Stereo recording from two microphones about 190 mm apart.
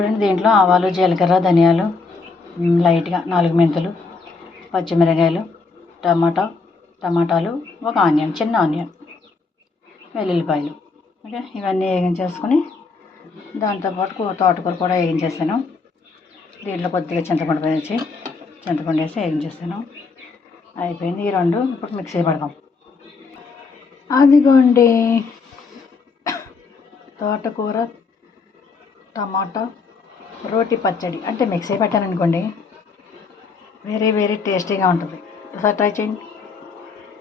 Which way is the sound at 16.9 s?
15° left (ahead or behind).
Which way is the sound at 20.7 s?
10° left (ahead or behind).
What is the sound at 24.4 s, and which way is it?
A woman's voice, 15° left (ahead or behind).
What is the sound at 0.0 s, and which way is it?
A woman's voice, centre (ahead or behind).